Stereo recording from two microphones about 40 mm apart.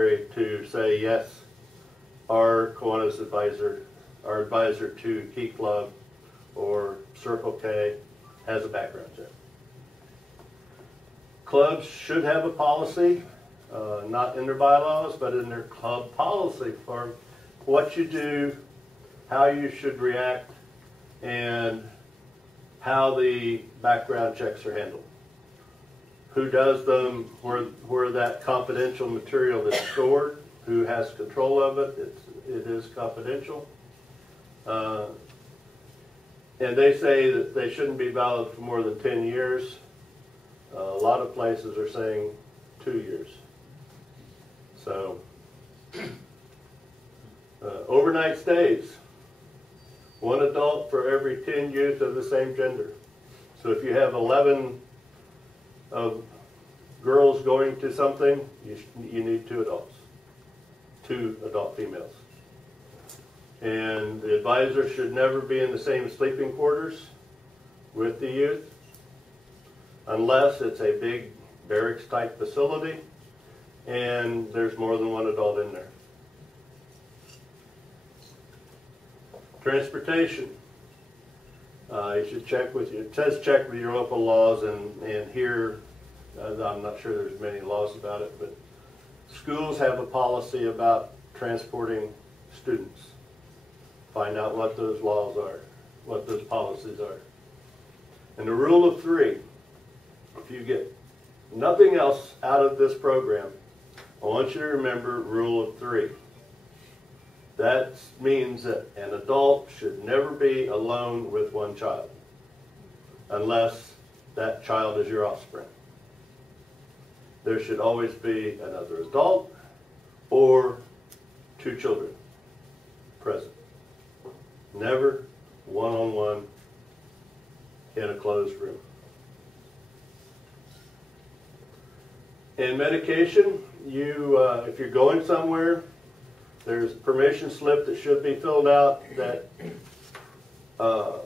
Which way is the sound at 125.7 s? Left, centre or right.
Centre.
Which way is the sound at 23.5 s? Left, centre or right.
Centre.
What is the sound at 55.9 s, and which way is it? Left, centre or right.
A man's voice, centre.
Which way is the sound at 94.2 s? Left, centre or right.
Centre.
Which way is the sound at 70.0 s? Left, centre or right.
Centre.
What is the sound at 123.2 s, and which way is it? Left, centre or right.
Speech, centre.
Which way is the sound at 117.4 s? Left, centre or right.
Centre.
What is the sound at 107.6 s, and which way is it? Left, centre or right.
Speech, centre.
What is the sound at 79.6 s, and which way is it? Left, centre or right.
Speech, centre.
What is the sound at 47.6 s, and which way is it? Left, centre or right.
Speech, centre.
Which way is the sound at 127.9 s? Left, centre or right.
Centre.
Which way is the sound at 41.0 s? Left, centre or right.
Centre.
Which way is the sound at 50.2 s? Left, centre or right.
Centre.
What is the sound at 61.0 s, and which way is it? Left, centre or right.
A man's voice, centre.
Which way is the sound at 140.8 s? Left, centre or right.
Centre.